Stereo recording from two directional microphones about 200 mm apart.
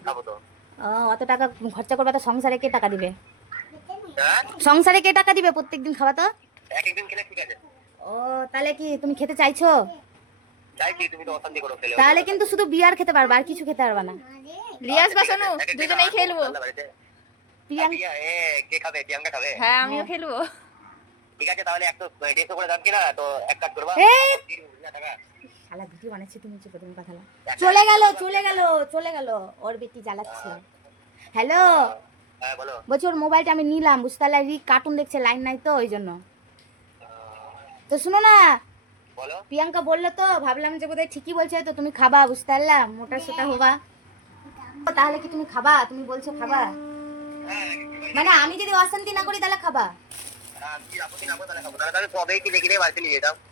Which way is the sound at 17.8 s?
35° right (ahead or behind).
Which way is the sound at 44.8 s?
15° right (ahead or behind).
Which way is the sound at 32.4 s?
15° right (ahead or behind).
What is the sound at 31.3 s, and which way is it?
A woman's voice, 35° right (ahead or behind).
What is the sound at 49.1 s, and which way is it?
Speech, 15° right (ahead or behind).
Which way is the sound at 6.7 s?
35° right (ahead or behind).